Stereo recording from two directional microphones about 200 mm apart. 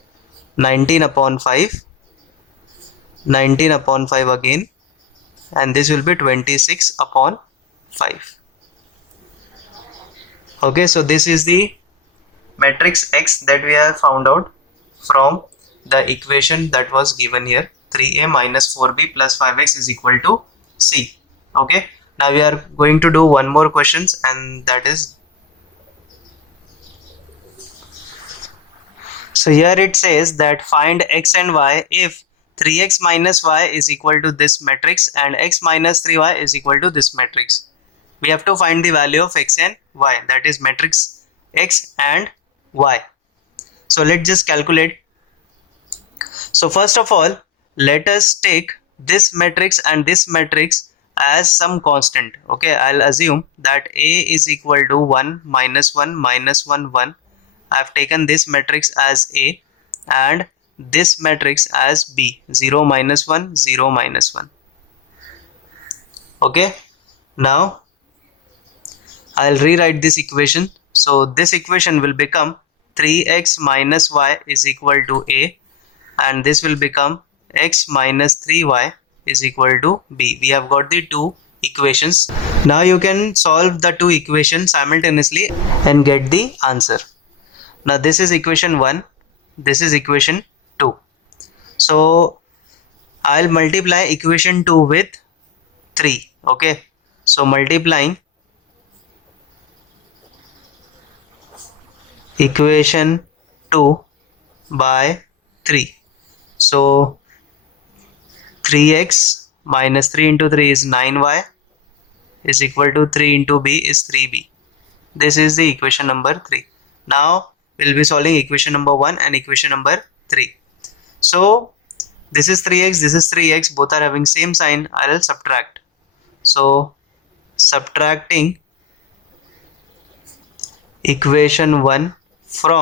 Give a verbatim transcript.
nineteen upon five, nineteen upon five again, and this will be twenty-six upon five. Okay, so this is the matrix X that we have found out from the equation that was given here, three a minus four b plus five x is equal to C. Okay, now we are going to do one more questions, and that is, so here it says that find x and y if three x minus y is equal to this matrix and x minus three y is equal to this matrix. We have to find the value of x and y, that is matrix X and Y. So let's just calculate. So first of all, let us take this matrix and this matrix as some constant. Okay, I'll assume that A is equal to one minus one minus one one. I have taken this matrix as A and this matrix as B, zero minus one, zero minus one. Okay, now I'll rewrite this equation. So this equation will become three x minus y is equal to A, and this will become x minus three y is equal to B. We have got the two equations. Now you can solve the two equations simultaneously and get the answer. Now this is equation one, this is equation two. So I'll multiply equation two with three. Okay, so multiplying equation two by three. So three x minus three into three is nine y is equal to three into b is three b. This is the equation number three. Now we'll be solving equation number one and equation number three. So this is three x, this is three x, both are having same sign. I'll subtract. So subtracting equation one from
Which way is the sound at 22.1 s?
25° left (ahead or behind).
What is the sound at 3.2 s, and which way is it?
Speech, 35° left (ahead or behind).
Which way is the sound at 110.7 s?
35° left (ahead or behind).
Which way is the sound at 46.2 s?
40° left (ahead or behind).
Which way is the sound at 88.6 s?
40° left (ahead or behind).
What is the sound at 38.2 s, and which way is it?
Speech, 40° left (ahead or behind).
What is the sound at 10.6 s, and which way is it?
Speech, 40° left (ahead or behind).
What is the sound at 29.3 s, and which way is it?
Speech, 35° left (ahead or behind).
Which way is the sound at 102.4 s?
35° left (ahead or behind).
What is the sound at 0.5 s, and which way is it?
Speech, 35° left (ahead or behind).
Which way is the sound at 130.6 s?
35° left (ahead or behind).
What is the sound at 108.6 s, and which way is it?
Speech, 35° left (ahead or behind).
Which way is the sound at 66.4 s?
30° left (ahead or behind).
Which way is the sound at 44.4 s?
45° left (ahead or behind).